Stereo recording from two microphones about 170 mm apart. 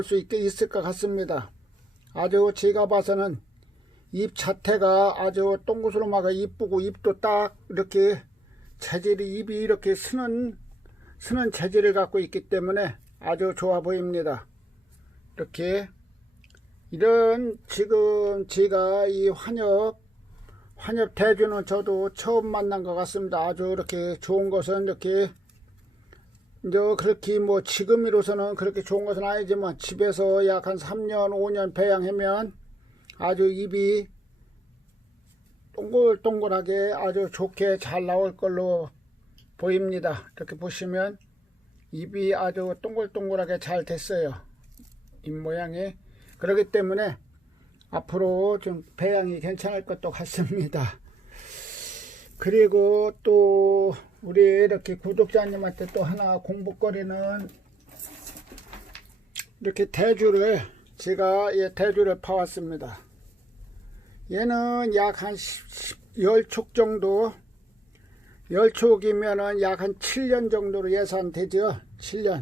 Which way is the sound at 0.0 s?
25° right (ahead or behind).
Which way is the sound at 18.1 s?
25° right (ahead or behind).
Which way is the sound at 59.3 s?
45° right (ahead or behind).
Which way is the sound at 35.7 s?
30° right (ahead or behind).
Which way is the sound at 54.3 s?
75° right (ahead or behind).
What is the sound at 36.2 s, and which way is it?
Speech, 30° right (ahead or behind).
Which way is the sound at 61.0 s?
15° right (ahead or behind).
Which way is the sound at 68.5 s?
15° right (ahead or behind).